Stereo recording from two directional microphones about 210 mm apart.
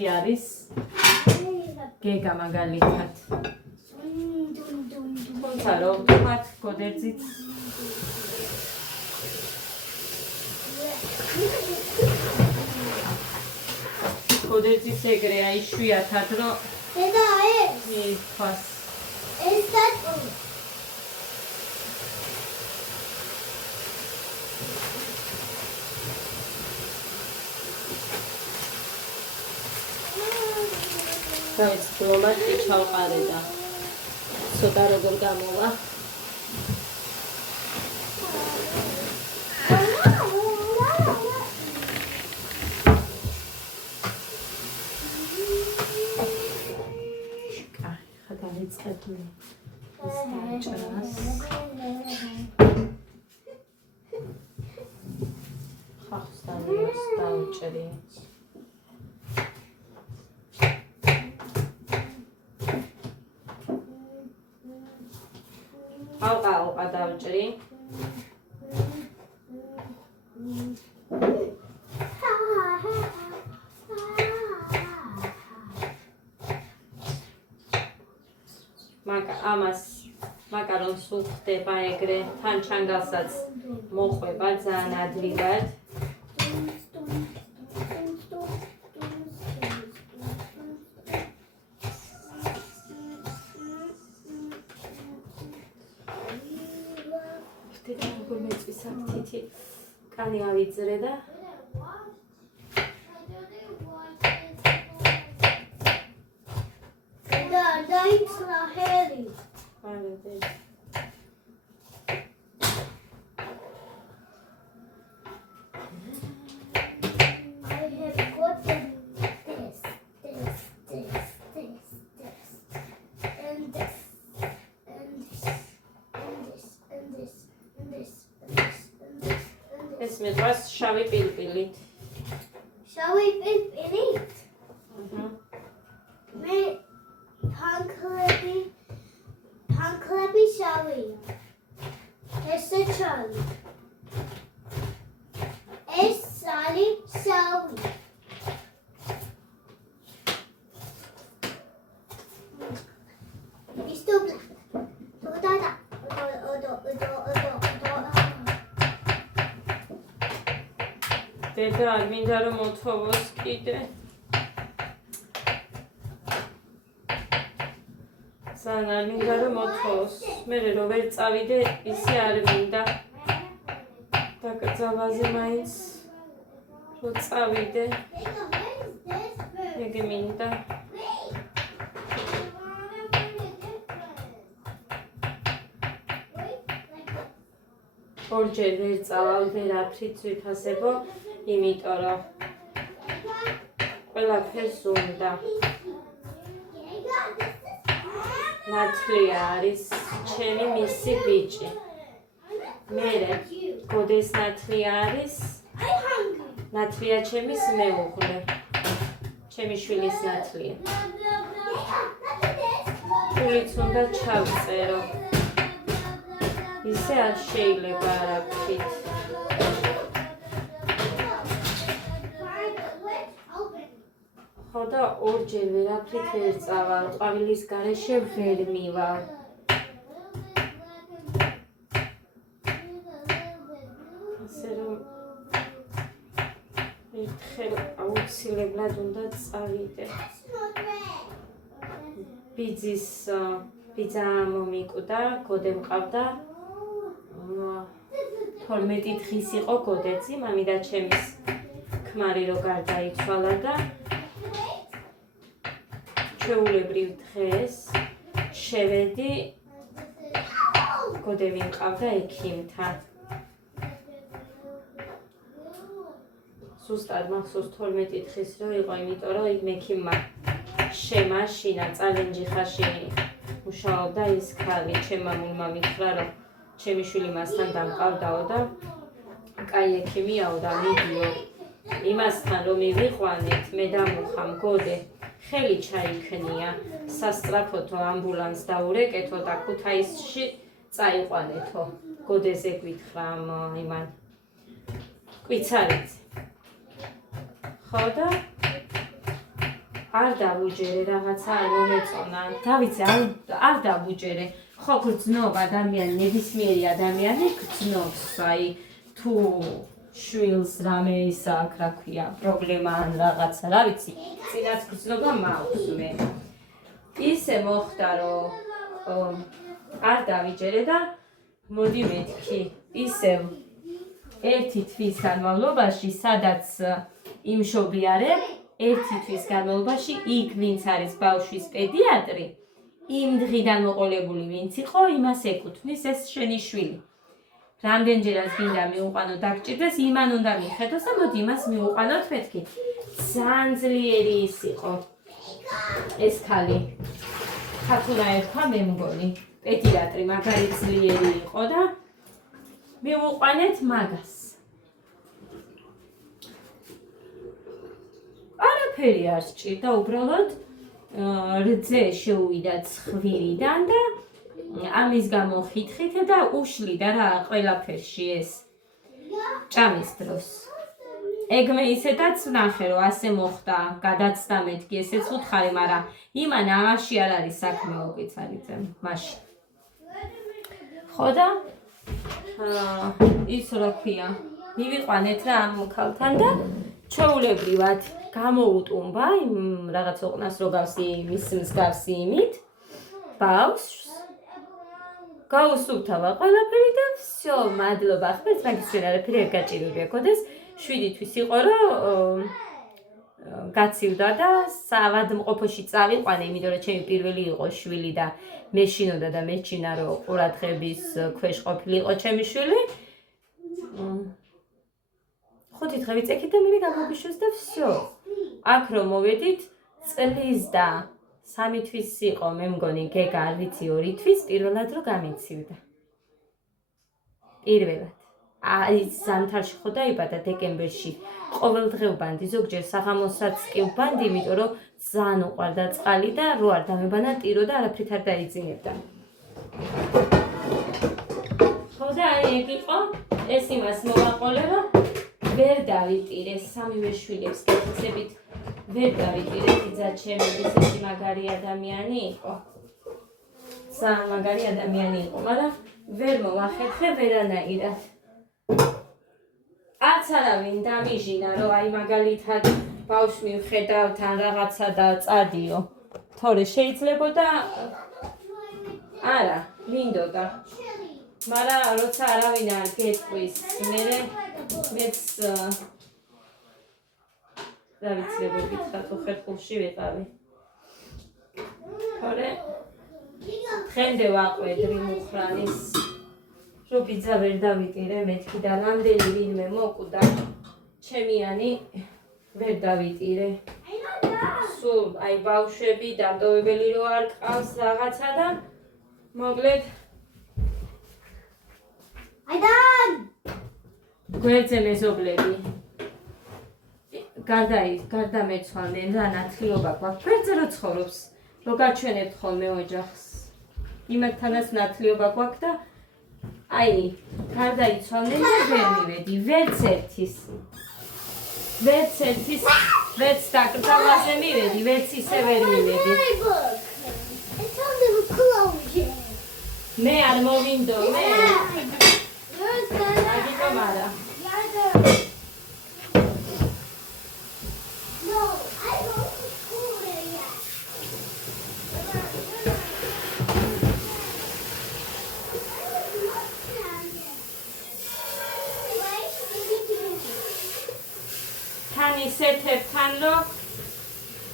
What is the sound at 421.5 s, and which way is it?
A woman's voice, 10° right (ahead or behind).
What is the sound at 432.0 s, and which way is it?
A woman's voice, 10° right (ahead or behind).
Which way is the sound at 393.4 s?
10° right (ahead or behind).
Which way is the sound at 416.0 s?
10° right (ahead or behind).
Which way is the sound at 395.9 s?
10° right (ahead or behind).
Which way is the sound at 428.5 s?
10° right (ahead or behind).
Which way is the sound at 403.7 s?
10° right (ahead or behind).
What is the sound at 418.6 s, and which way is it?
A woman's voice, 10° right (ahead or behind).